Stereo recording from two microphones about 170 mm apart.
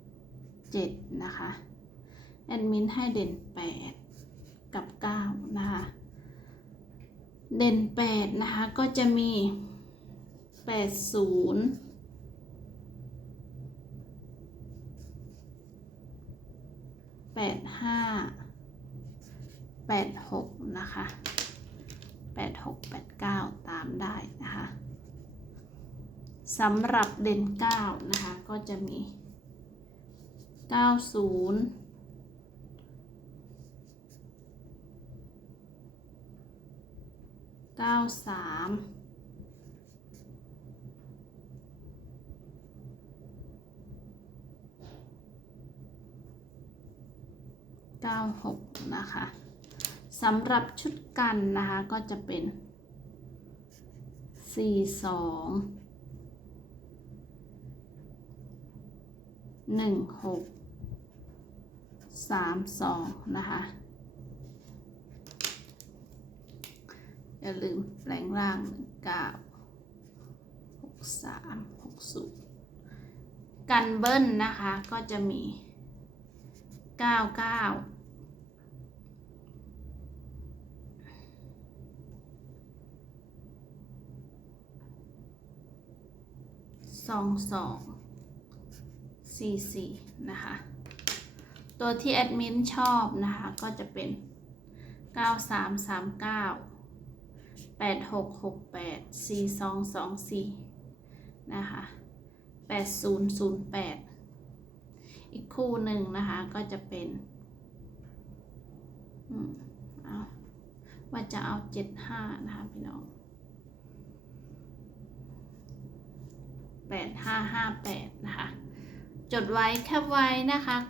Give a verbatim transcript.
เจ็ดนะคะแอดมินให้เด่นแปดกับเก้านะคะเด่นแปดนะคะก็จะมีแปดศูนย์แปดห้าแปดหกนะคะแปดหกแปดเก้าตามได้นะคะสำหรับเด่นเก้านะคะก็จะมีเก้าศูนย์เก้าสามเก้าหกนะคะสำหรับชุดกันนะคะก็จะเป็นสี่สองหนึ่งหกสามสองนะคะอย่าลืมแปลงร่างหนึ่งเก้าหกสามหกศูนย์กันเบิ้ลนะคะก็จะมีเก้าเก้าสองสองสี่สี่นะคะตัวที่แอดมินชอบนะคะก็จะเป็นเก้าสามสามเก้าแปดหกหกแปดสี่สองสองสี่นะคะแปดศูนย์ศูนย์แปดอีกคู่หนึ่งนะคะก็จะเป็นอืมเอาว่าจะเอาเจ็ดห้านะคะพี่น้องแปดห้าห้าแปดนะคะจดไว้แคปไว้นะคะ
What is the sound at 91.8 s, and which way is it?
A woman's voice, 10° left (ahead or behind).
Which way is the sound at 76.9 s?
5° left (ahead or behind).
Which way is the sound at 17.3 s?
25° left (ahead or behind).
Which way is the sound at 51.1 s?
15° left (ahead or behind).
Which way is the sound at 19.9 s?
20° left (ahead or behind).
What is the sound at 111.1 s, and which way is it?
A woman's voice, 10° left (ahead or behind).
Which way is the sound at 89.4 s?
5° left (ahead or behind).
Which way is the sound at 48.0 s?
20° left (ahead or behind).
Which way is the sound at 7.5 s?
25° left (ahead or behind).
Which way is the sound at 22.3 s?
10° left (ahead or behind).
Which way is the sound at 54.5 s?
30° left (ahead or behind).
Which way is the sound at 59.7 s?
25° left (ahead or behind).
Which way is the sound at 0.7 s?
20° left (ahead or behind).